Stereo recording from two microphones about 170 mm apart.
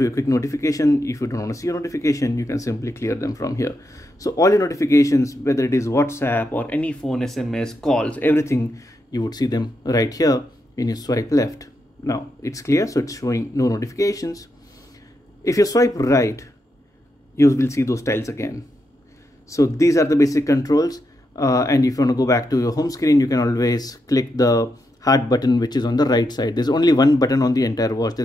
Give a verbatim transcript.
a quick notification. If you don't want to see a notification, you can simply clear them from here. So all your notifications, whether it is WhatsApp or any phone, S M S, calls, everything, you would see them right here when you swipe left. Now it's clear, so it's showing no notifications. If you swipe right, you will see those tiles again. So these are the basic controls. Uh, and if you want to go back to your home screen, you can always click the heart button, which is on the right side. There's only one button on the entire watch. There's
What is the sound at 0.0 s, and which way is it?
Speech, 20° left (ahead or behind).